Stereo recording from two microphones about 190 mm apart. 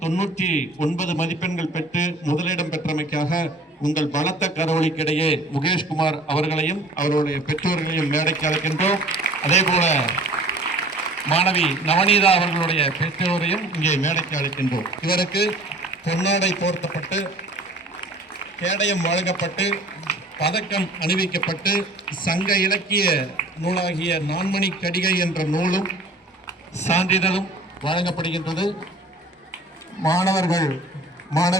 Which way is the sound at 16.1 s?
65° left (ahead or behind).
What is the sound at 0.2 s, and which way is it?
A man's voice, 40° left (ahead or behind).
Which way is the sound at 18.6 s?
70° left (ahead or behind).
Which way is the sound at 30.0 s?
15° left (ahead or behind).